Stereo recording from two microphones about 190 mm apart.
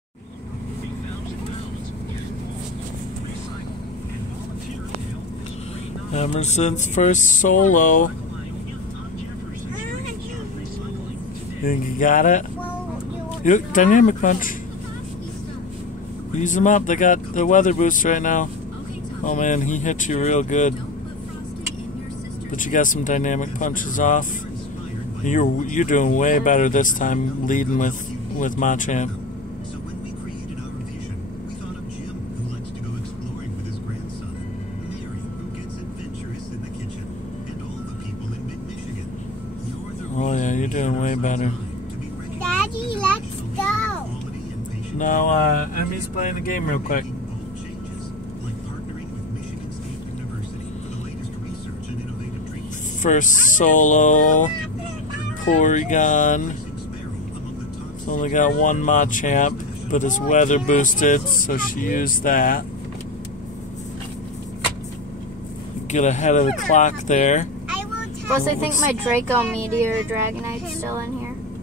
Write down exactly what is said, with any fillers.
Emerson's first solo. You got it? You, dynamic punch. Use them up. They got the weather boost right now. Oh man, he hit you real good. But you got some dynamic punches off. You're you're doing way better this time, leading with with Machamp. So when we created our vision, we thought of Jim, who likes to go exploring with his grandson, Mary, who gets adventurous in the kitchen, and all the people in mid-Michigan. You're the oh yeah, you're doing way better. Daddy, let's go. No, uh, Emmy's playing the game real quick. First solo, Porygon. It's only got one Machamp, but it's weather boosted, so she used that. Get ahead of the clock there. Plus, I think my Draco Meteor Dragonite's still in here.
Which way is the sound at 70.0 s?
15° right (ahead or behind).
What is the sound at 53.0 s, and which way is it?
Speech, 40° left (ahead or behind).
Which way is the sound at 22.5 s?
45° left (ahead or behind).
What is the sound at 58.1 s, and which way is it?
Speech, 40° left (ahead or behind).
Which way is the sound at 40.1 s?
40° left (ahead or behind).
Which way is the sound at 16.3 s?
40° left (ahead or behind).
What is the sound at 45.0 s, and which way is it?
Speech, 45° left (ahead or behind).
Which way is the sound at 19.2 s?
40° left (ahead or behind).